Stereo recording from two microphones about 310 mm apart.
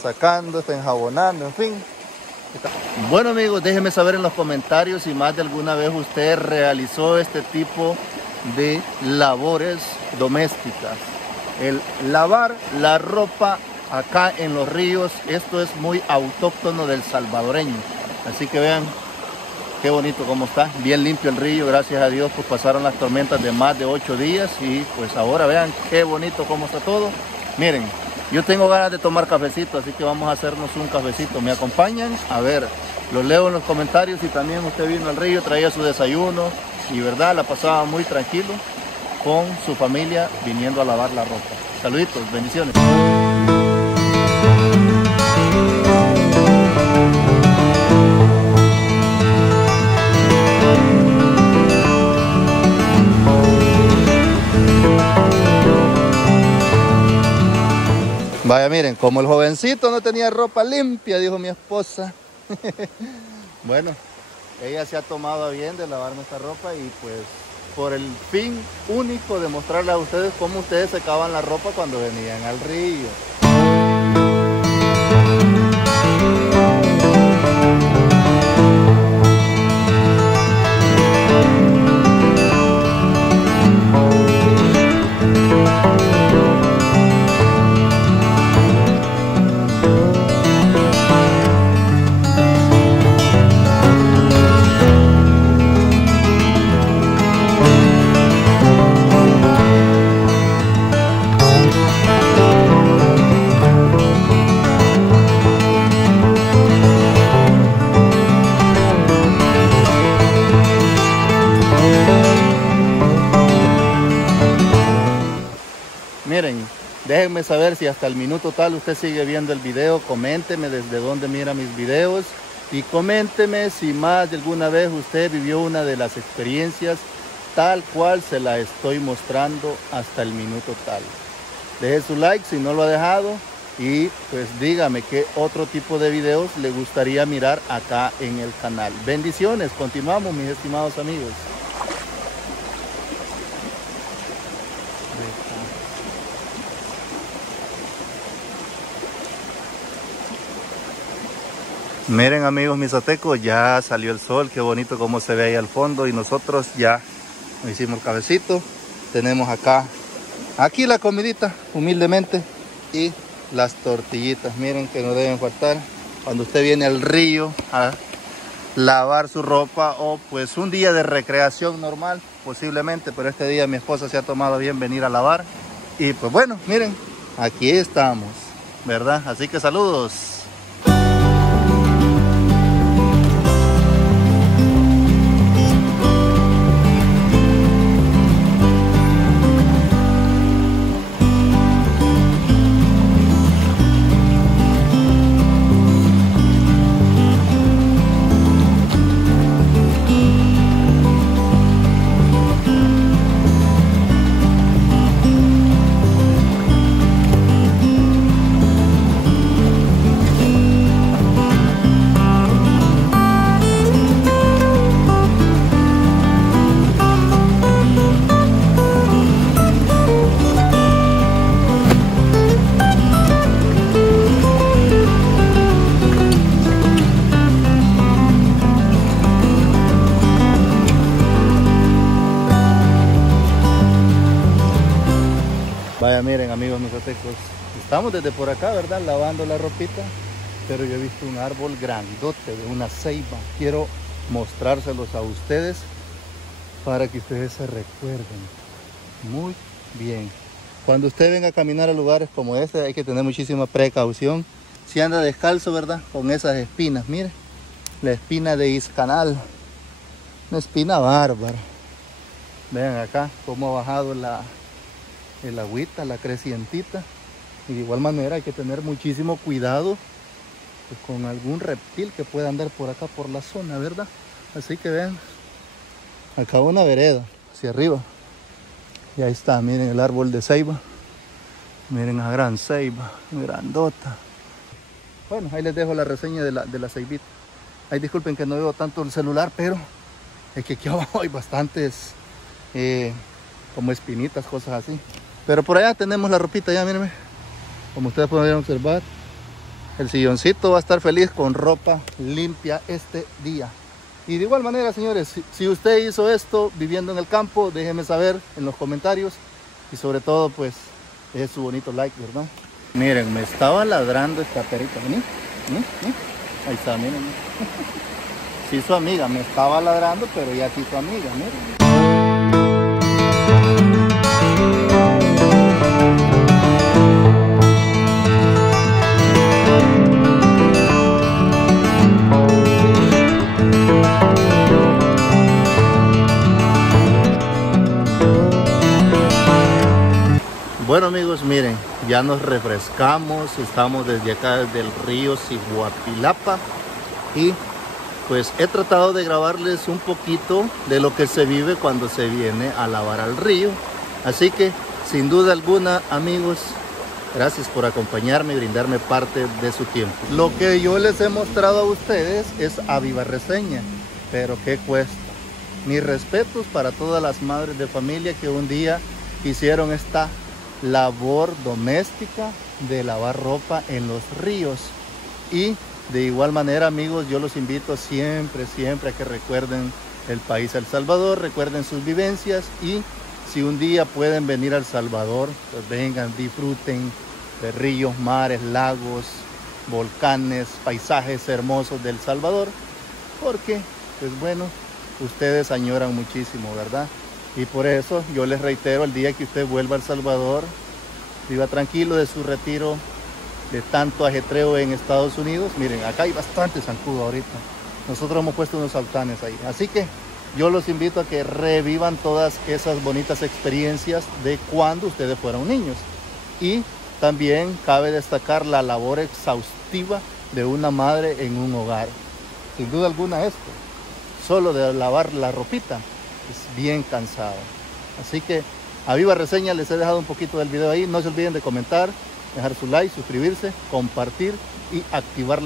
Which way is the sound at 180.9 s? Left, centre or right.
Centre.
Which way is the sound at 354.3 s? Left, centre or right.
Centre.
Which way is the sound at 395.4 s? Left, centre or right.
Centre.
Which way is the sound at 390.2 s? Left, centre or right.
Centre.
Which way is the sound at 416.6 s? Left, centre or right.
Centre.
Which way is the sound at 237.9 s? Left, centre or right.
Centre.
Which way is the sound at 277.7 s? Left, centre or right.
Centre.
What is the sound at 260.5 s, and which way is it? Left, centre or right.
Speech, centre.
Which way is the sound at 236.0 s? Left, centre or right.
Centre.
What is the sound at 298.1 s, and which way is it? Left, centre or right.
Speech, centre.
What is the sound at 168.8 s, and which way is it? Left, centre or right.
Speech, centre.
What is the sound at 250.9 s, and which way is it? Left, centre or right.
Speech, right.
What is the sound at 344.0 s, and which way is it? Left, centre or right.
Speech, centre.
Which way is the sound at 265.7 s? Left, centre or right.
Centre.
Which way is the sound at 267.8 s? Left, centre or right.
Centre.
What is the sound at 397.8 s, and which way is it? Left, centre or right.
Speech, centre.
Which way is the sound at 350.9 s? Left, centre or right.
Centre.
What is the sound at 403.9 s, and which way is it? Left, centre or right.
Speech, centre.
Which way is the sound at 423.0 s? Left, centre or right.
Centre.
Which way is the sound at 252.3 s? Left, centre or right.
Centre.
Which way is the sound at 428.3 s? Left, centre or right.
Centre.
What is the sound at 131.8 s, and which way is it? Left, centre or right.
Speech, centre.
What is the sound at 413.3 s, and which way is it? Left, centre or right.
Speech, centre.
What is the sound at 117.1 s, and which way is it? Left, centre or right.
Speech, centre.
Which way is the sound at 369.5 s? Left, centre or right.
Centre.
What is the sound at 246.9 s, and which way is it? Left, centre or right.
Speech, centre.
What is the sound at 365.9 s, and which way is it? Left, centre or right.
Speech, centre.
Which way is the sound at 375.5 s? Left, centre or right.
Centre.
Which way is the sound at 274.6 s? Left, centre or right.
Centre.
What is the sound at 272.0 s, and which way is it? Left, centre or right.
Speech, centre.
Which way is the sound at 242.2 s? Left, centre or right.
Centre.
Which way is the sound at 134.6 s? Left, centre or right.
Centre.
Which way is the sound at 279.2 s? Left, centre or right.
Centre.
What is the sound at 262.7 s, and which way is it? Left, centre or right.
Speech, centre.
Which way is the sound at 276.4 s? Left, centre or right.
Right.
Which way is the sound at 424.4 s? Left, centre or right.
Centre.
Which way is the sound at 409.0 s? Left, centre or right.
Centre.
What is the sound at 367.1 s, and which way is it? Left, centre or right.
Speech, centre.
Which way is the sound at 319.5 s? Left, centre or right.
Centre.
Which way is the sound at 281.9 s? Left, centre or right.
Centre.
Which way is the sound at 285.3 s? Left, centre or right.
Centre.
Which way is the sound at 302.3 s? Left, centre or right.
Centre.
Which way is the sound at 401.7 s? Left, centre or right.
Centre.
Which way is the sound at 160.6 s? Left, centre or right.
Centre.